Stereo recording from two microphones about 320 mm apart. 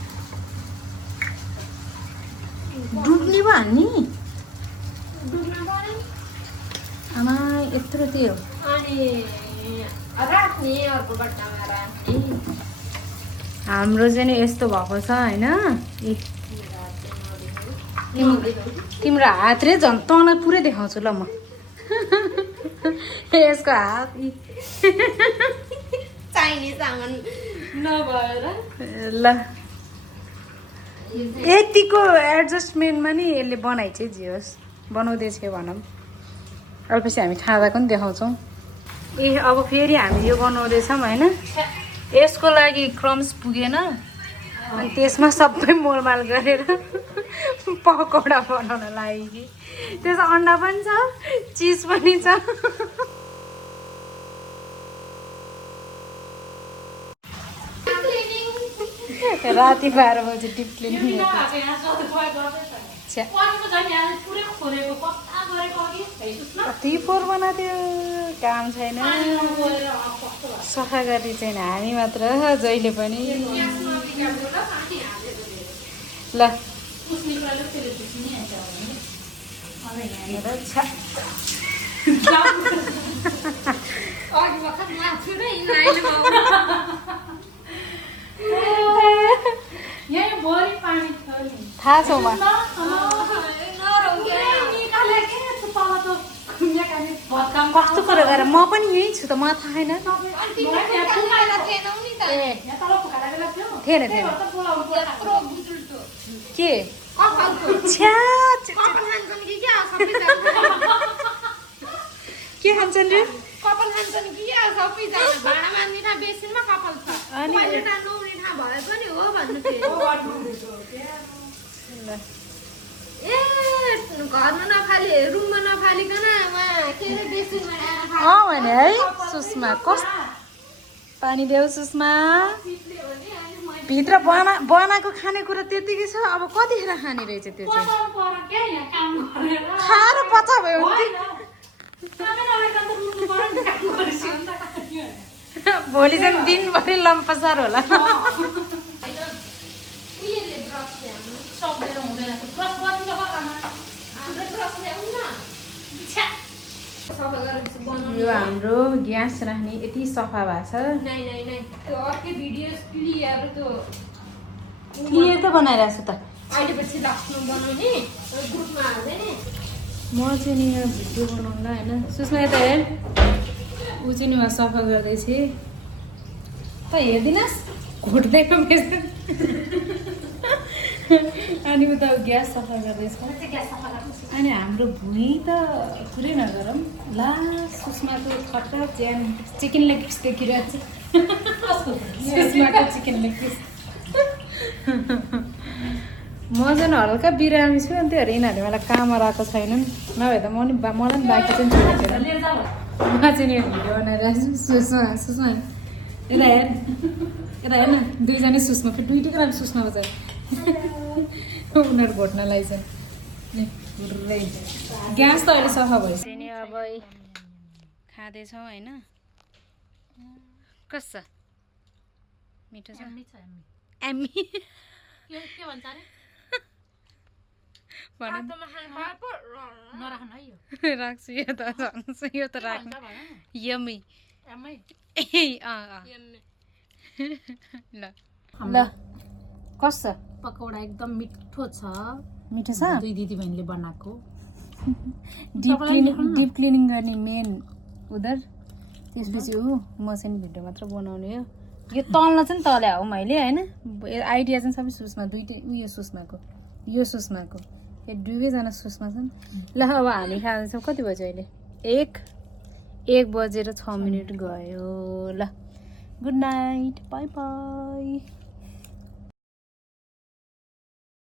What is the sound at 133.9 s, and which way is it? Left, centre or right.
A woman's voice, centre.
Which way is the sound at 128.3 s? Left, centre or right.
Centre.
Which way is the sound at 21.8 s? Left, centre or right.
Centre.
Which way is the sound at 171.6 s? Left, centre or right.
Centre.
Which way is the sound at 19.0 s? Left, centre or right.
Centre.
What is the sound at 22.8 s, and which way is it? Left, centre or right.
Speech, centre.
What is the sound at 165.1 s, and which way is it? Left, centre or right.
A woman's voice, centre.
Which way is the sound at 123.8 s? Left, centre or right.
Right.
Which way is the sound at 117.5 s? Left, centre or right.
Right.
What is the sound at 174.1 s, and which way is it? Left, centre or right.
A woman's voice, centre.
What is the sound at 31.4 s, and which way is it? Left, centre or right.
A woman's voice, centre.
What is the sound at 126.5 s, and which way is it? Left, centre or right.
A woman's voice, centre.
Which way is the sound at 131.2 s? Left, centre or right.
Centre.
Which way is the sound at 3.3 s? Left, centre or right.
Centre.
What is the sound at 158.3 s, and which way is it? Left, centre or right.
A woman's voice, centre.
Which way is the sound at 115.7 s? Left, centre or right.
Right.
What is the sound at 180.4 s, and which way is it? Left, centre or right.
Chuckle, centre.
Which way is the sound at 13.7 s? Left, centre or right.
Centre.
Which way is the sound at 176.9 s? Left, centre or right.
Centre.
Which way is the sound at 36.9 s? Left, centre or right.
Centre.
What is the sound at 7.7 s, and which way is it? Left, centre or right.
Speech, centre.